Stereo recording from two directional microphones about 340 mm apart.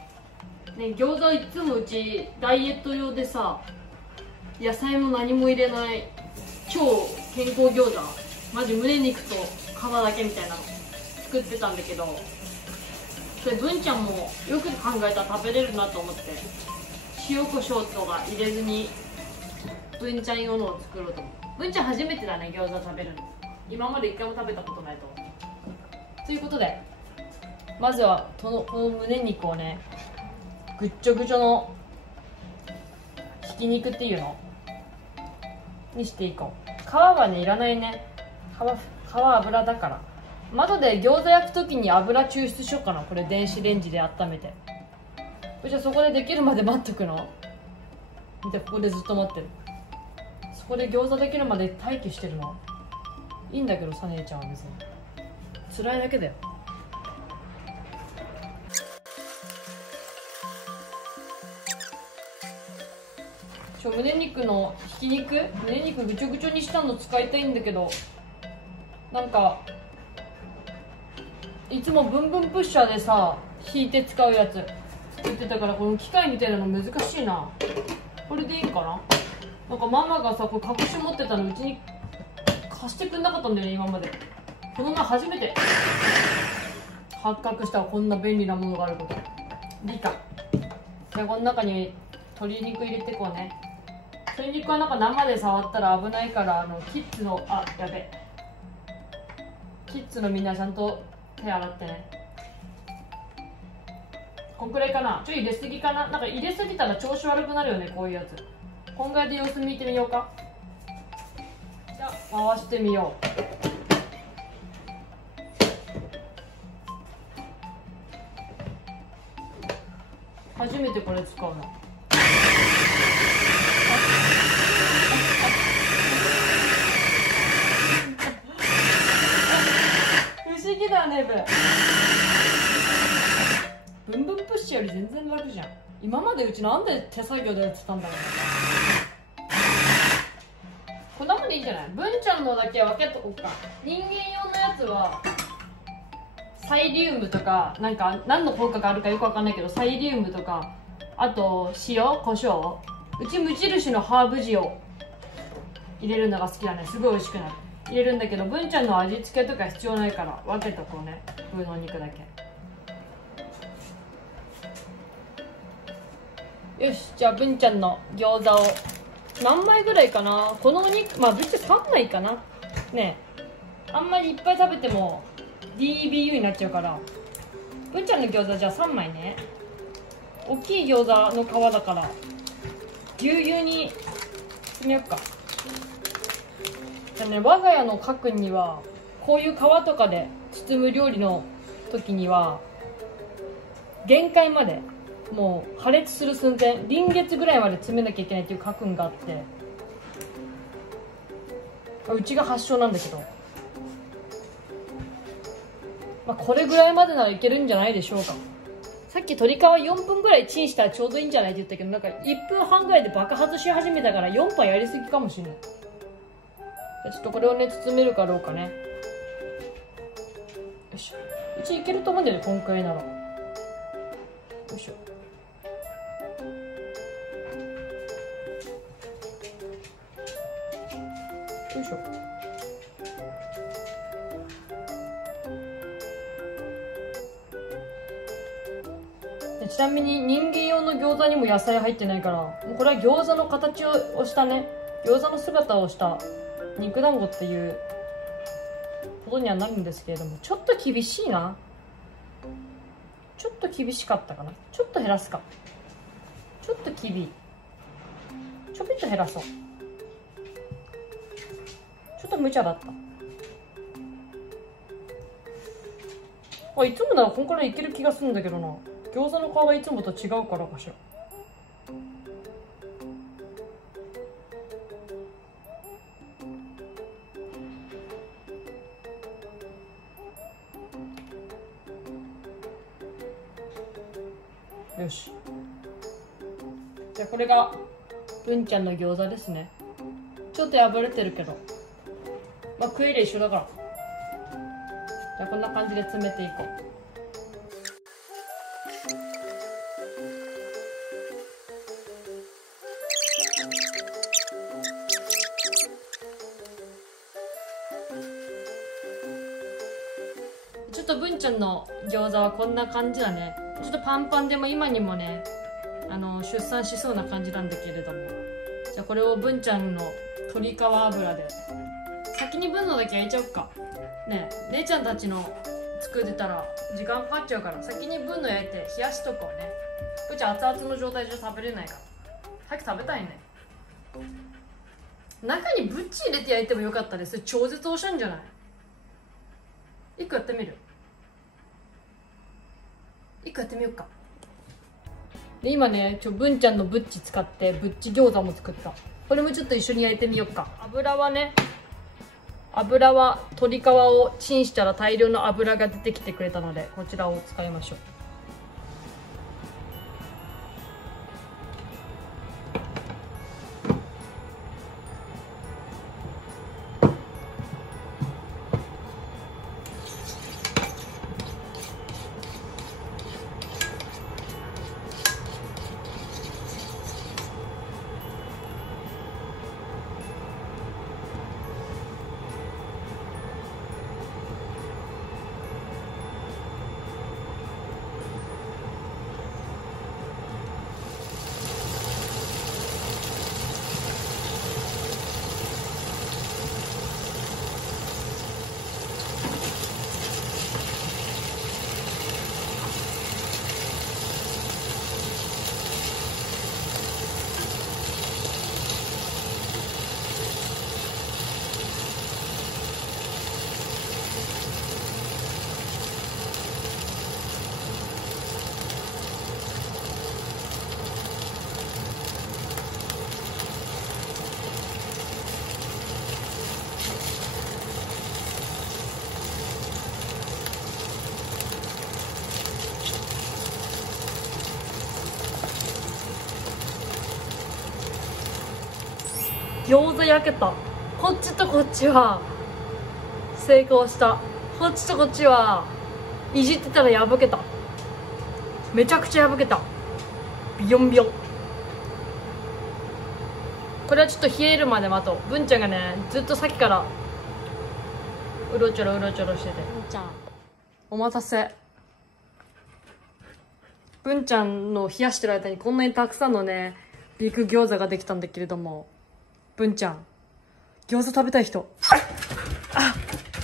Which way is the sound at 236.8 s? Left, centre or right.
Centre.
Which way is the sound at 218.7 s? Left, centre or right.
Centre.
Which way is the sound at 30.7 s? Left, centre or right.
Centre.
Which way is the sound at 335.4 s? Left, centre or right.
Centre.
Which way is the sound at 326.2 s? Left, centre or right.
Centre.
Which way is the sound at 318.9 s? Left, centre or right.
Centre.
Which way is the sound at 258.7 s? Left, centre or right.
Centre.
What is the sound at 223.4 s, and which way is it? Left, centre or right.
Music, centre.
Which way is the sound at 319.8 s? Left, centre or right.
Centre.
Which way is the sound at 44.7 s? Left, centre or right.
Centre.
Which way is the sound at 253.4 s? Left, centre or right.
Centre.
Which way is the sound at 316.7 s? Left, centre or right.
Centre.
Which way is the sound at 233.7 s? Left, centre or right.
Centre.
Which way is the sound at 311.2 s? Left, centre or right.
Centre.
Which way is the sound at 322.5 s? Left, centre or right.
Centre.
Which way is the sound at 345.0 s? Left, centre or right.
Centre.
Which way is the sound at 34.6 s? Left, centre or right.
Centre.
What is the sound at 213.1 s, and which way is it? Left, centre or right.
A woman's voice, centre.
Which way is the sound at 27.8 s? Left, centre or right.
Centre.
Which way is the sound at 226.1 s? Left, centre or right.
Centre.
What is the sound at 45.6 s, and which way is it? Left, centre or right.
A woman's voice, centre.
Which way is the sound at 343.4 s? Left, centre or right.
Centre.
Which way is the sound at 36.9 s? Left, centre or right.
Centre.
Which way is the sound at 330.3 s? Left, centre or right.
Centre.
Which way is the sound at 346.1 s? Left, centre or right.
Centre.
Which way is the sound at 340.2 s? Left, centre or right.
Centre.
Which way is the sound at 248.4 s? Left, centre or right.
Centre.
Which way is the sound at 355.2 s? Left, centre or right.
Centre.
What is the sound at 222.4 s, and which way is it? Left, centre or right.
Speech, centre.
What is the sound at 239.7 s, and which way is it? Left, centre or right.
Speech, centre.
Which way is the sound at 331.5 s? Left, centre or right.
Centre.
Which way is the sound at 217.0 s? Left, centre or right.
Centre.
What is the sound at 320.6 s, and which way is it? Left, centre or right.
Music, centre.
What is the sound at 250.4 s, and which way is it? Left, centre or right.
Speech, centre.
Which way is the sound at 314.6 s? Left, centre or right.
Centre.